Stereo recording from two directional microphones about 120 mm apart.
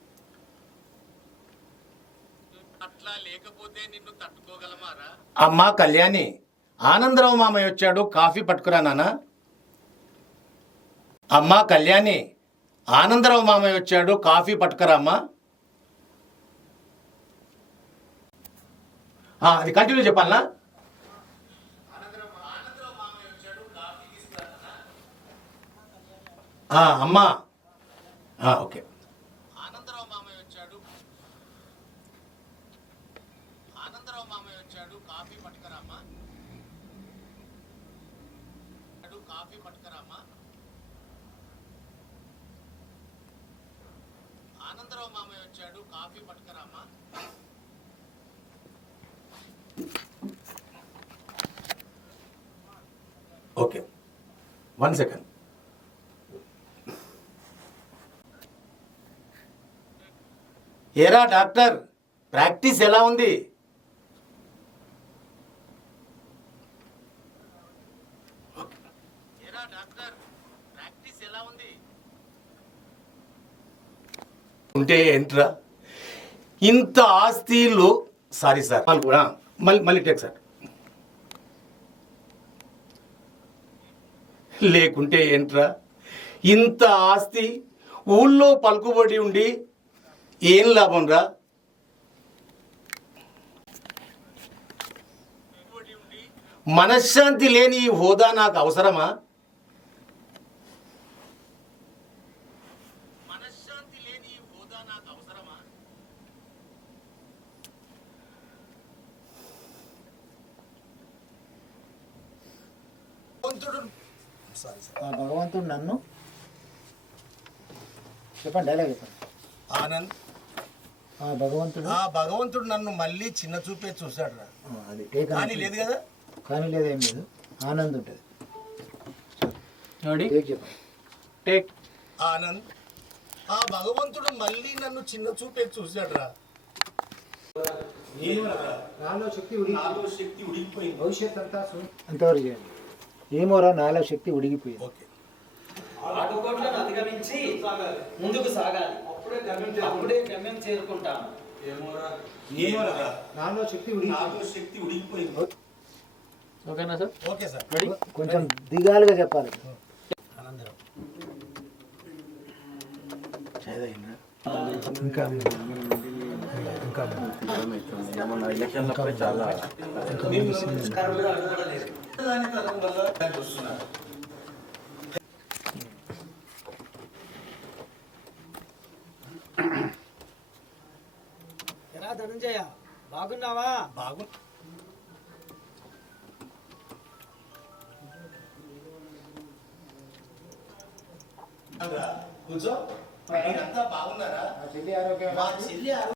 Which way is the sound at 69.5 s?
5° right (ahead or behind).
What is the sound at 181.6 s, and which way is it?
Vehicle, 5° right (ahead or behind).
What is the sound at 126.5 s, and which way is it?
Speech, 20° right (ahead or behind).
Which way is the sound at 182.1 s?
20° left (ahead or behind).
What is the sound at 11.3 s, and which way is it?
Speech, centre (ahead or behind).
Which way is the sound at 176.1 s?
5° right (ahead or behind).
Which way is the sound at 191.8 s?
40° left (ahead or behind).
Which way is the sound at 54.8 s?
5° right (ahead or behind).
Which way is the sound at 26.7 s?
Centre (ahead or behind).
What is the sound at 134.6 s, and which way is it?
Speech, 35° left (ahead or behind).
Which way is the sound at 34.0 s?
5° right (ahead or behind).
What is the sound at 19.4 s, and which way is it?
Speech, 5° right (ahead or behind).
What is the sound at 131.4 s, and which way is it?
Speech, 20° left (ahead or behind).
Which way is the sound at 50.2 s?
5° right (ahead or behind).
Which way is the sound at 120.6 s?
10° right (ahead or behind).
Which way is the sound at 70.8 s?
10° right (ahead or behind).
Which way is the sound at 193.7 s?
45° left (ahead or behind).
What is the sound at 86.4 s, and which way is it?
Speech, 25° right (ahead or behind).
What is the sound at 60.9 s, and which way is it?
A man's voice, centre (ahead or behind).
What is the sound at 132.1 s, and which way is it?
Speech, 30° left (ahead or behind).